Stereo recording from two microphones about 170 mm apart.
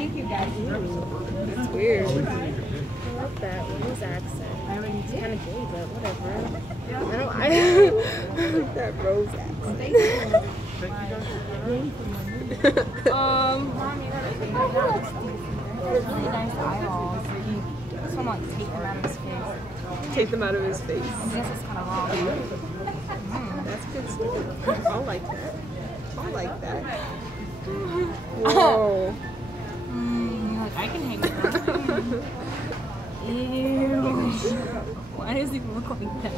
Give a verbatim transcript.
Thank you guys. Ooh, that's weird. I love that Will's accent. It's kind of gay, but whatever. I don't. I that Rose accent. Thank you. um. It's really nice eyeballs. I just want to like take them out of his face. Take them out of his face. I guess it's kind of wrong. Mm, that's good stuff. I like that. I like that. Whoa. Mm, like, I can hang with that. Ew. Why does he look like that?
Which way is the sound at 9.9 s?
15° left (ahead or behind).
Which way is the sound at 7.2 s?
15° left (ahead or behind).